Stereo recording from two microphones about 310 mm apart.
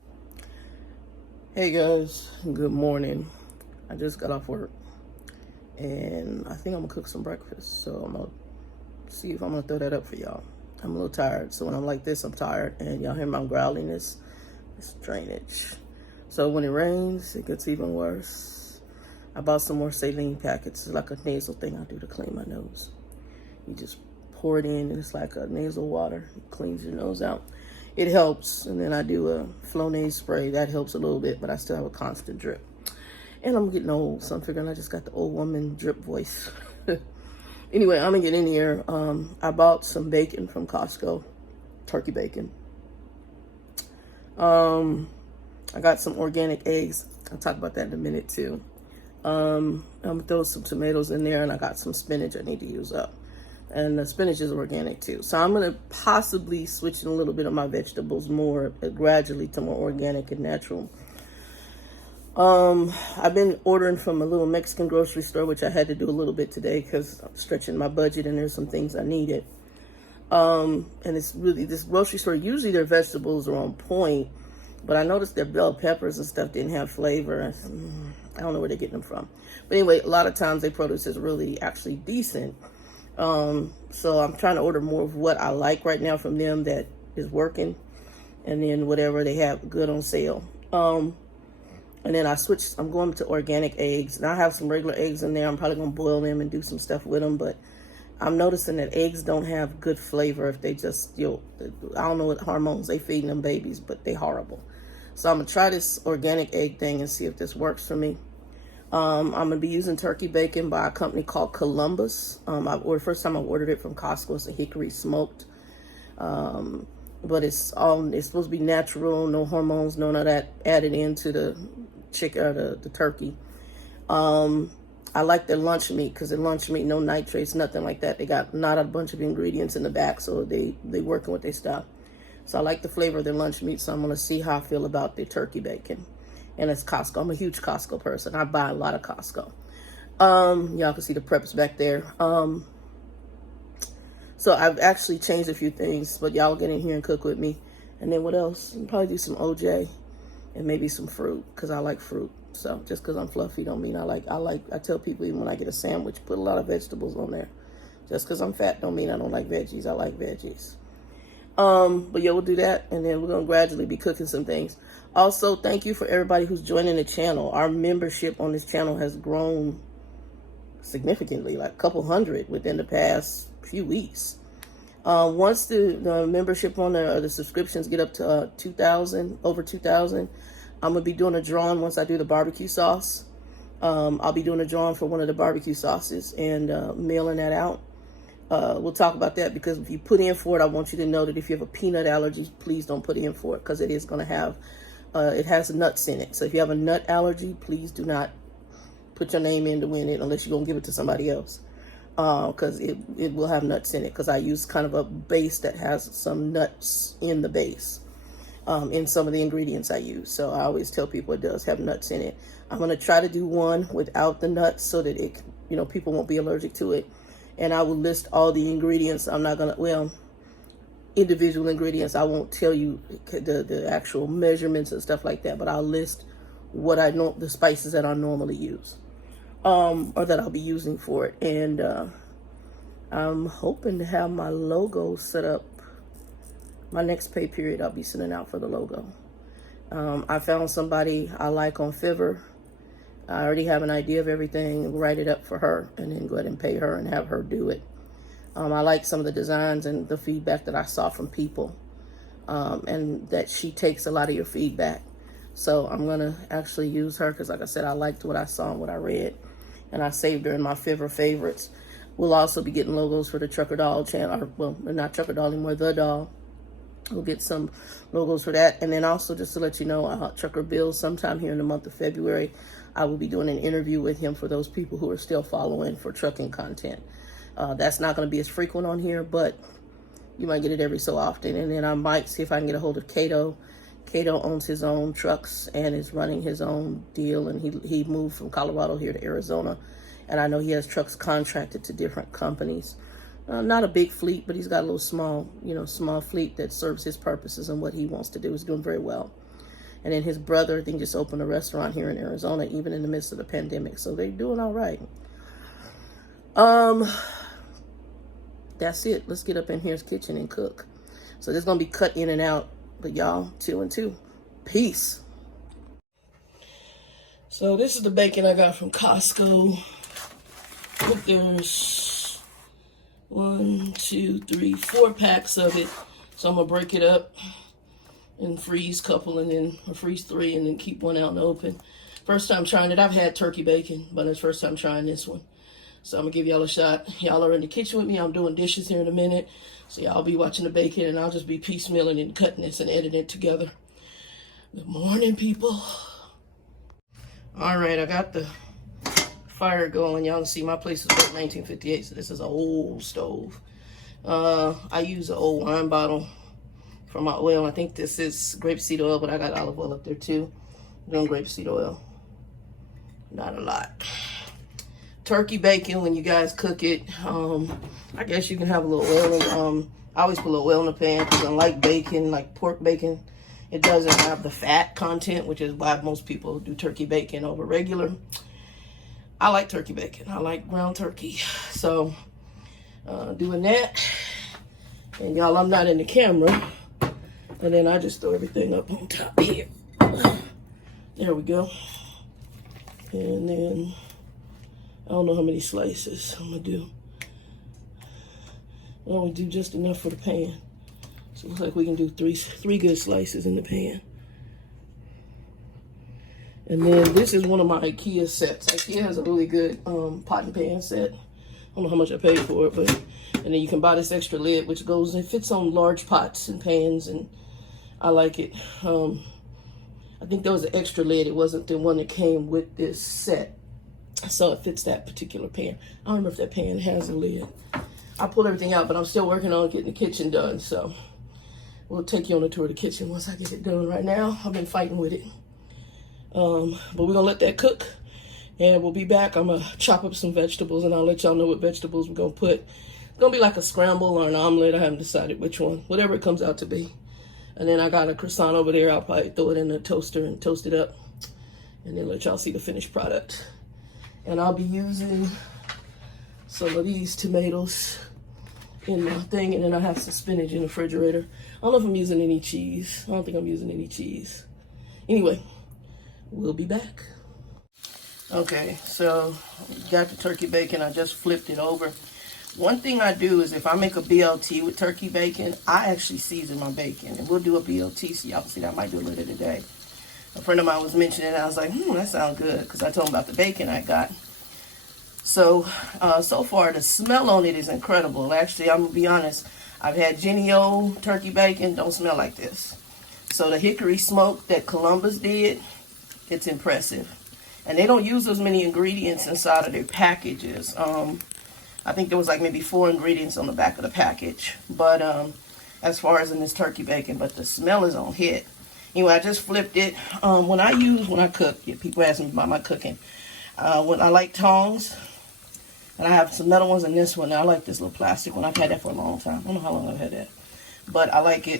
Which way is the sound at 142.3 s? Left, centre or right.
Centre.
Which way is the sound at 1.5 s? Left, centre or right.
Centre.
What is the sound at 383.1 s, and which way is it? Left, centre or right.
Speech, centre.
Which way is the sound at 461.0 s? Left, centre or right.
Centre.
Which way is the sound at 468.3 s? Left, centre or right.
Centre.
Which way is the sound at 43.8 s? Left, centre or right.
Centre.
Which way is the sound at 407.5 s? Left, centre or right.
Right.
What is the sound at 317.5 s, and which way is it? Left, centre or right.
Speech, centre.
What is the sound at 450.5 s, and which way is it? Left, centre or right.
Speech, centre.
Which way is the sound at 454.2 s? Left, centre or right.
Centre.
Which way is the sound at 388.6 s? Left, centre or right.
Right.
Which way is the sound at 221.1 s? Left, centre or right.
Centre.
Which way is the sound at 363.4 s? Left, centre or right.
Centre.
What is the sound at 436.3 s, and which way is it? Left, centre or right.
Speech, centre.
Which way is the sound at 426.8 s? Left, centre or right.
Right.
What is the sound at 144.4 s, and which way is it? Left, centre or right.
Speech, centre.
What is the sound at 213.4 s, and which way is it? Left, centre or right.
Speech, centre.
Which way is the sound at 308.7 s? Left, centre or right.
Centre.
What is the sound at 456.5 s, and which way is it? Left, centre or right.
Speech, centre.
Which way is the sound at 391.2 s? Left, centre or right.
Centre.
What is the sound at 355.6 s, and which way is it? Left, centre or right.
Speech, centre.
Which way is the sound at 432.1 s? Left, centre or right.
Centre.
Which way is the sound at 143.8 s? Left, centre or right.
Centre.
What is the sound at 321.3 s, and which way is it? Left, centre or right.
Speech, centre.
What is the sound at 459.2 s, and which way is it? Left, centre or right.
Speech, centre.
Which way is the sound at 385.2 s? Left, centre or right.
Centre.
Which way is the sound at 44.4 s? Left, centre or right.
Centre.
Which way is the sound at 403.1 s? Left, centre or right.
Right.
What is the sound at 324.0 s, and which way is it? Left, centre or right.
Speech, centre.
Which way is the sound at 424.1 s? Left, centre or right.
Right.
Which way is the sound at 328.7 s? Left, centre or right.
Centre.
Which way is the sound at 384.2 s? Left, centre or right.
Centre.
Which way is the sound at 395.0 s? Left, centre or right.
Centre.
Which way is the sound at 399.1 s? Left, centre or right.
Right.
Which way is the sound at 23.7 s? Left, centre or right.
Centre.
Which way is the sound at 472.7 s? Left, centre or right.
Centre.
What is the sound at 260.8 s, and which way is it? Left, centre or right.
Speech, centre.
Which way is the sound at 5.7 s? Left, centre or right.
Centre.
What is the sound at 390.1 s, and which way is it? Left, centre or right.
Dishes, right.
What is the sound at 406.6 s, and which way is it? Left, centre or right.
Speech, right.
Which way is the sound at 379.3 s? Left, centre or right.
Centre.